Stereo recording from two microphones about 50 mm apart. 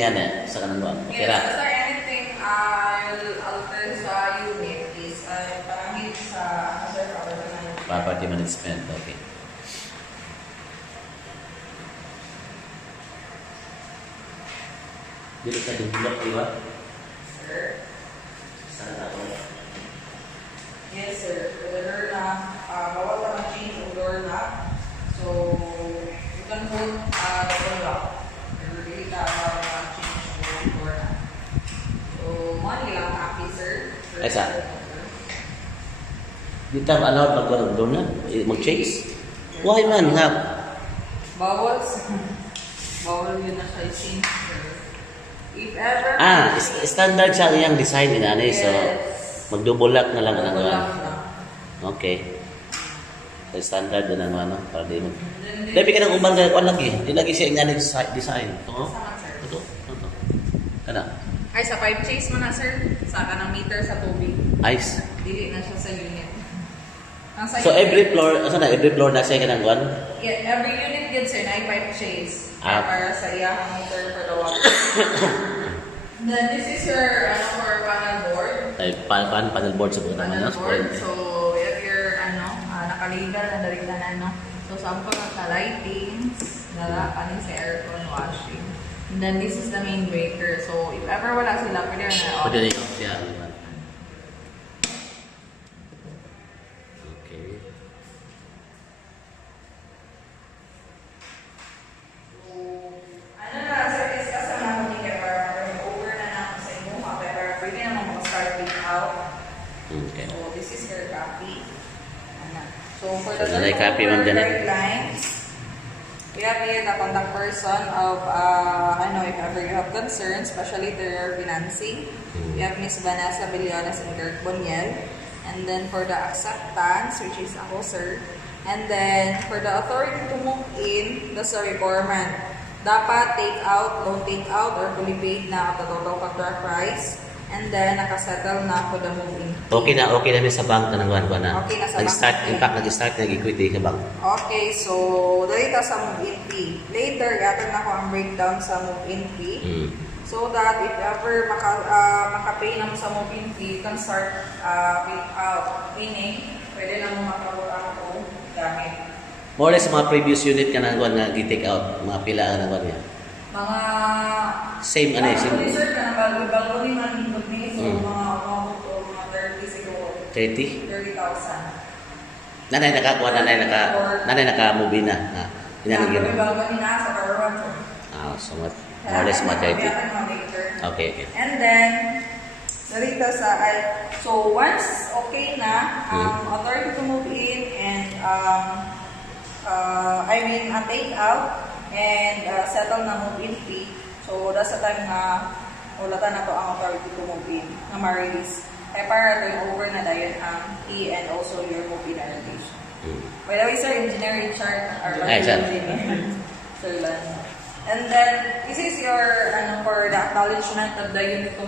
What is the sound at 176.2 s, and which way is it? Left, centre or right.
A man's voice, right.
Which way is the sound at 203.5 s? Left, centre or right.
Right.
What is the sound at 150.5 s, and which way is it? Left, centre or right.
A man's voice, centre.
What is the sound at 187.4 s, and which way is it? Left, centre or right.
Chant, right.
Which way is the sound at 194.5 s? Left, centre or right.
Right.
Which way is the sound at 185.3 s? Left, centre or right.
Right.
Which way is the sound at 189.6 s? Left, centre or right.
Right.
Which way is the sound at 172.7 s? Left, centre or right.
Centre.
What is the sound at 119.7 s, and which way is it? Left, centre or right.
A woman's voice, centre.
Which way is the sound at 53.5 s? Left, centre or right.
Centre.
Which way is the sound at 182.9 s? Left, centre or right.
Right.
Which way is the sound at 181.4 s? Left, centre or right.
Right.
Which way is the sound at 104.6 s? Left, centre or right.
Right.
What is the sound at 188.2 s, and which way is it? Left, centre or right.
A woman's voice, right.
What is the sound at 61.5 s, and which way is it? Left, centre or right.
A woman's voice, centre.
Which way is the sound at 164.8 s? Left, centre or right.
Centre.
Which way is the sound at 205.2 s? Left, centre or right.
Centre.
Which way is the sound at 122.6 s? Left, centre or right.
Centre.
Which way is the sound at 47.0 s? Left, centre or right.
Centre.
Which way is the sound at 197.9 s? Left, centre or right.
Right.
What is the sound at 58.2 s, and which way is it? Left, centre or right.
A man's voice, centre.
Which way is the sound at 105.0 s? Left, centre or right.
Right.